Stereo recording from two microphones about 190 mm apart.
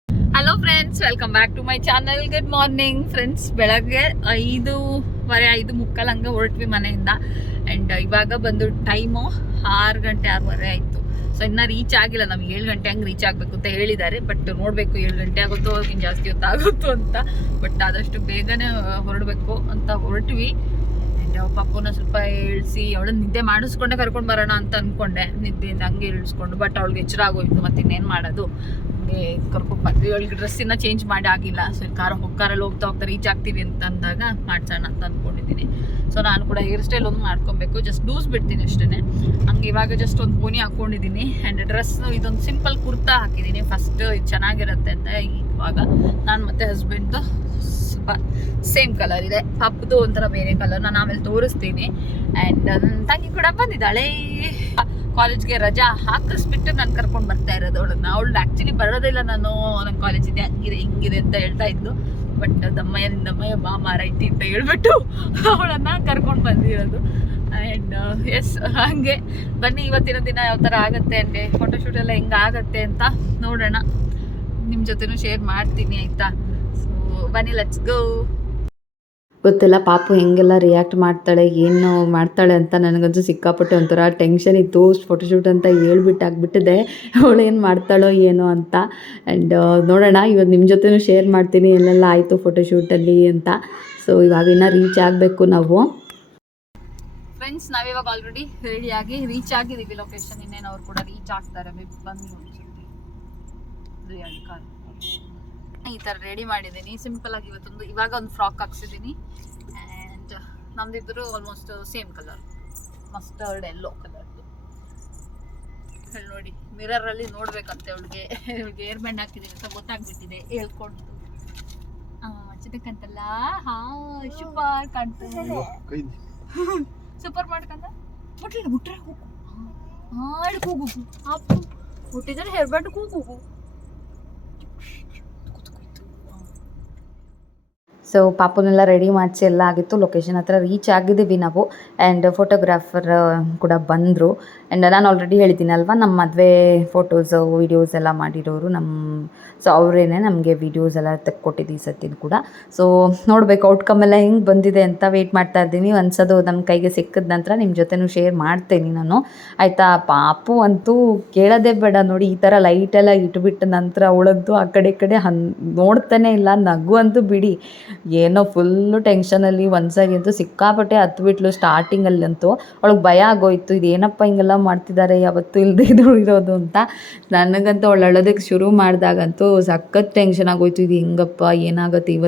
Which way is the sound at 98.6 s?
20° left (ahead or behind).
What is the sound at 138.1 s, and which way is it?
Speech, 5° left (ahead or behind).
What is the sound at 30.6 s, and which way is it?
Speech, 10° right (ahead or behind).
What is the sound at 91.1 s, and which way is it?
Speech, 10° left (ahead or behind).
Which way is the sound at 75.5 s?
5° right (ahead or behind).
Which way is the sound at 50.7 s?
10° right (ahead or behind).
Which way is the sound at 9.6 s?
5° right (ahead or behind).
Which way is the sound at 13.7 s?
50° left (ahead or behind).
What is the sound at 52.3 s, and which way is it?
Speech, 5° right (ahead or behind).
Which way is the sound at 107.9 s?
10° left (ahead or behind).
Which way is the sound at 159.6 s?
5° left (ahead or behind).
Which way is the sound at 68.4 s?
5° right (ahead or behind).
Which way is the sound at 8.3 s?
50° left (ahead or behind).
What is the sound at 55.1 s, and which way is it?
Speech, 30° right (ahead or behind).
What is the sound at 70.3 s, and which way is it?
Speech, 5° right (ahead or behind).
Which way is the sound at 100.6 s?
10° left (ahead or behind).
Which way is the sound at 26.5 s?
10° right (ahead or behind).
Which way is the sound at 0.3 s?
10° right (ahead or behind).